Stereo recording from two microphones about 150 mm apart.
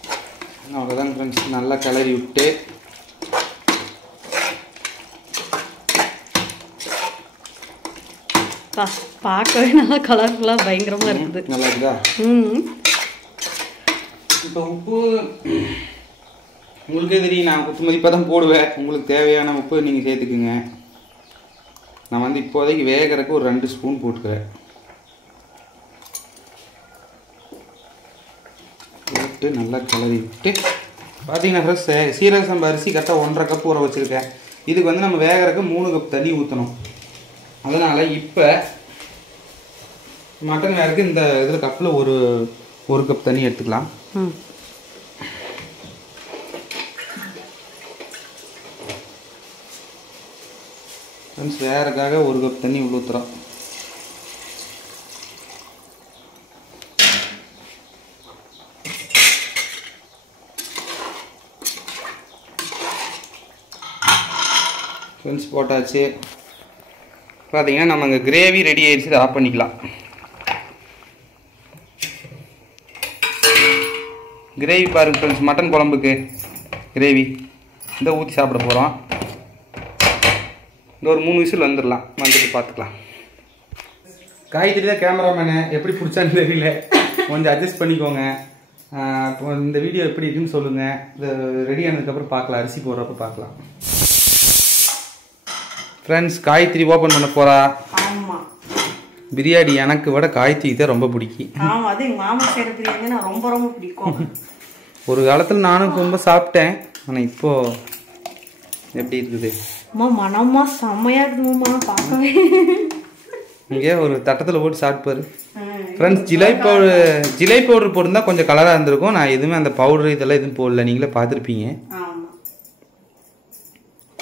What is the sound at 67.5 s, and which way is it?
A man's voice, 5° left (ahead or behind).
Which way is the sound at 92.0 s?
20° right (ahead or behind).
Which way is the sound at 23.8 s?
30° left (ahead or behind).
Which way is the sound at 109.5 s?
45° left (ahead or behind).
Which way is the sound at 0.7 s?
30° left (ahead or behind).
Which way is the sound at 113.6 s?
Centre (ahead or behind).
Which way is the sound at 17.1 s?
45° left (ahead or behind).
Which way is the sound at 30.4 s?
30° left (ahead or behind).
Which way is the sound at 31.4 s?
30° right (ahead or behind).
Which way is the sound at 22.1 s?
35° left (ahead or behind).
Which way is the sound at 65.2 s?
50° left (ahead or behind).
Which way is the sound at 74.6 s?
Centre (ahead or behind).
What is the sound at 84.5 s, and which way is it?
Speech, 15° right (ahead or behind).